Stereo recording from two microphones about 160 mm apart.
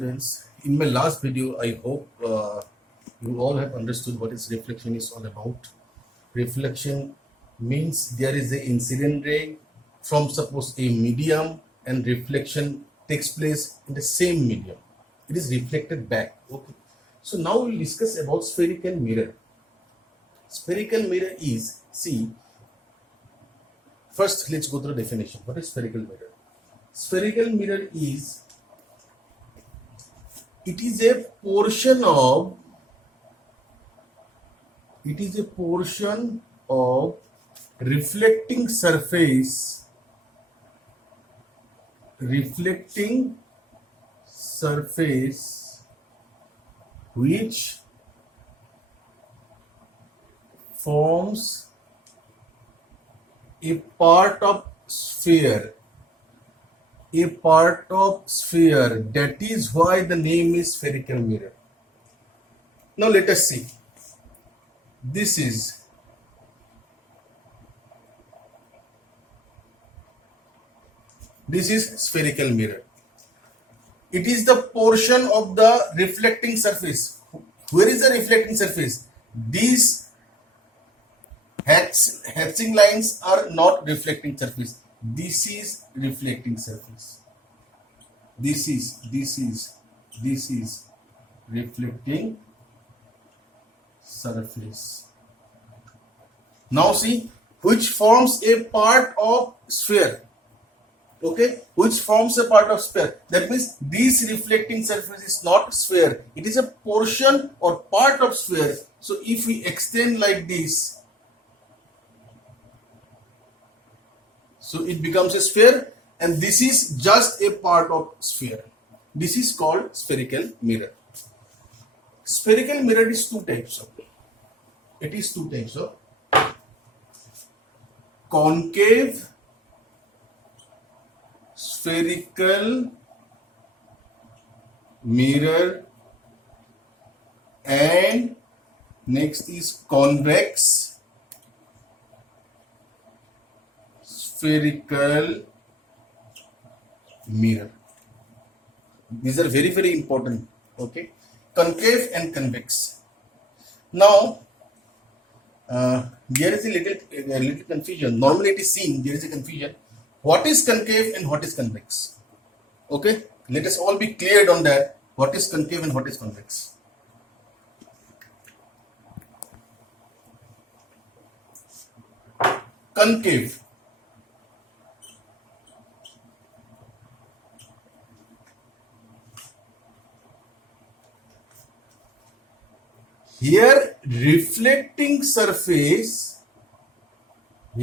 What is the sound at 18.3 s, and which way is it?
Speech, centre (ahead or behind).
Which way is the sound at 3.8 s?
Centre (ahead or behind).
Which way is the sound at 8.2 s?
Centre (ahead or behind).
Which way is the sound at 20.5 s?
Centre (ahead or behind).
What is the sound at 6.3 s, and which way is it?
Speech, centre (ahead or behind).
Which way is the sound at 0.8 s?
Centre (ahead or behind).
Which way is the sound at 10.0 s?
Centre (ahead or behind).